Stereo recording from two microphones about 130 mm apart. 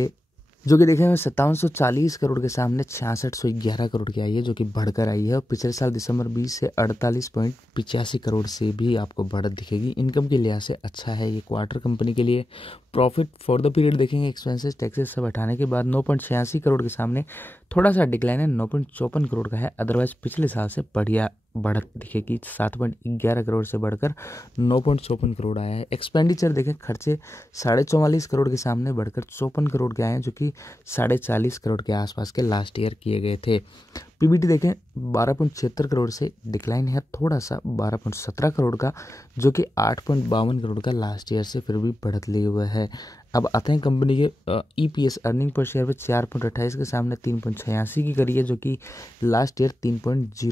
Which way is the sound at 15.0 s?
15° left (ahead or behind).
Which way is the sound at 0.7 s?
25° left (ahead or behind).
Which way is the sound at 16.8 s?
15° left (ahead or behind).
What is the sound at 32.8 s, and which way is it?
Speech, 50° left (ahead or behind).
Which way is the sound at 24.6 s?
40° left (ahead or behind).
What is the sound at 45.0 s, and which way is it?
Speech, 25° left (ahead or behind).